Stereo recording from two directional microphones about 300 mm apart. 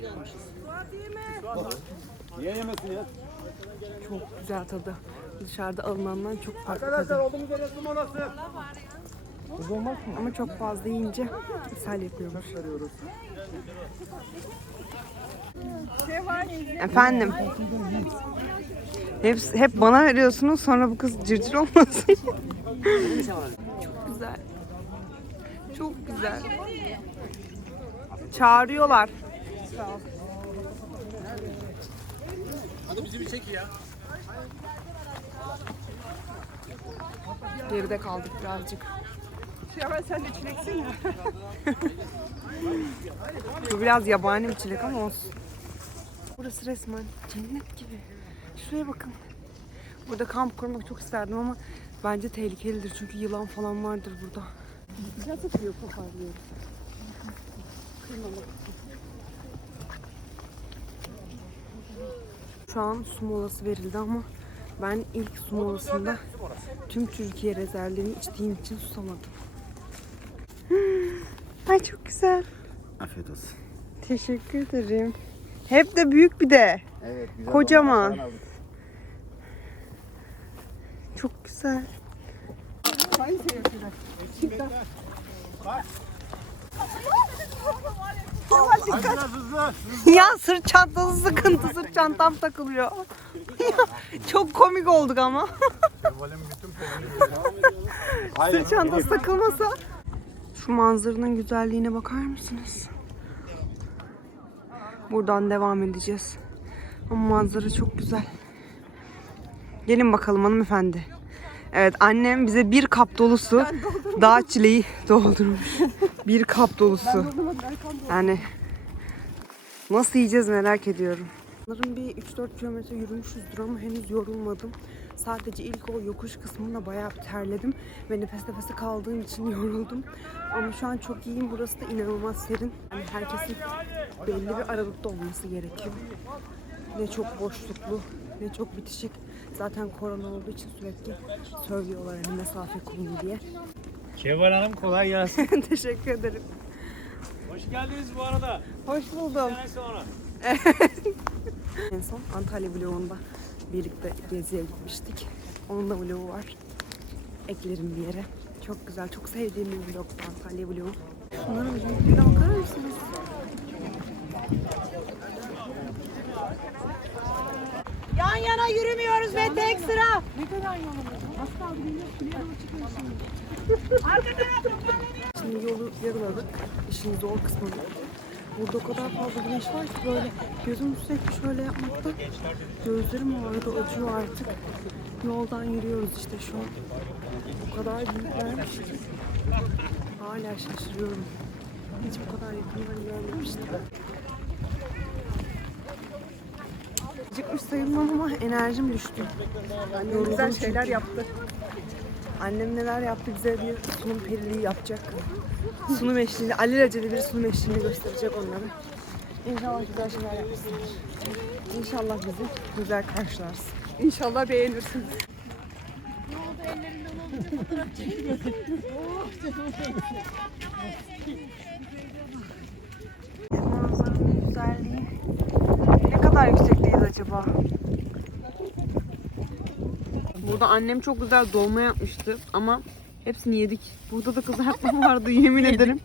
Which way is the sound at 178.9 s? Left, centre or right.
Centre.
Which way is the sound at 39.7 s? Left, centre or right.
Centre.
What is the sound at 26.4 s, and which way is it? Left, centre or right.
Speech, right.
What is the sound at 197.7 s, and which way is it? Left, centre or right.
Speech, centre.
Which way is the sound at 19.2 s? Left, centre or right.
Centre.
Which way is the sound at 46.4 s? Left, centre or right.
Centre.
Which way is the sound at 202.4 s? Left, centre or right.
Centre.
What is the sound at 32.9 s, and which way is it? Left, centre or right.
Speech, centre.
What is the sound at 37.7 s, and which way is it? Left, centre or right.
Speech, centre.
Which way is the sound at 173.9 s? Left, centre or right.
Right.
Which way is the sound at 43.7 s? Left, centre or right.
Centre.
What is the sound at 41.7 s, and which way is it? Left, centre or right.
Speech, centre.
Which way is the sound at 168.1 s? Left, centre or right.
Centre.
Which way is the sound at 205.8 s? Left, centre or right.
Centre.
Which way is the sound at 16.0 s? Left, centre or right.
Centre.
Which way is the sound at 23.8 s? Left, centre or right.
Centre.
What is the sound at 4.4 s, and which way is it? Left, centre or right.
Speech, centre.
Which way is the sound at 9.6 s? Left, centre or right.
Centre.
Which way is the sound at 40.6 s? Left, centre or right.
Centre.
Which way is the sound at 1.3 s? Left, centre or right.
Centre.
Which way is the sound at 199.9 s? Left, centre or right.
Centre.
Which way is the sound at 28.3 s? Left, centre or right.
Centre.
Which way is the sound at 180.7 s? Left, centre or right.
Centre.